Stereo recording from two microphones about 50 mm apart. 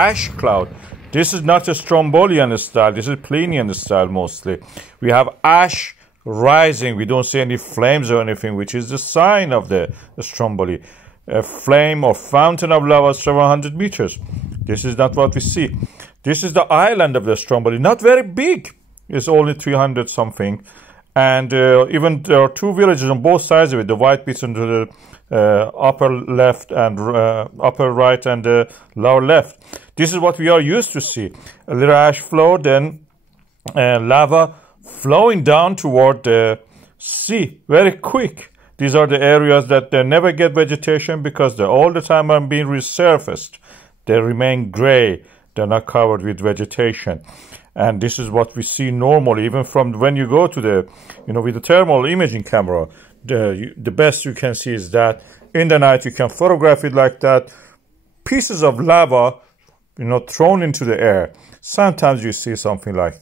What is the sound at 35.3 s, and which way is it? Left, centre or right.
Speech, centre.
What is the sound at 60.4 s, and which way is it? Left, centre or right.
Speech, right.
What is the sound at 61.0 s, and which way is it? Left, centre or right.
Speech, right.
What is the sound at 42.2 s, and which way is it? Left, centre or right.
Speech, right.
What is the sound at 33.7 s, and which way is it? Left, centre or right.
Speech, right.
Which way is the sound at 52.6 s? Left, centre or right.
Right.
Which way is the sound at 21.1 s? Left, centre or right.
Right.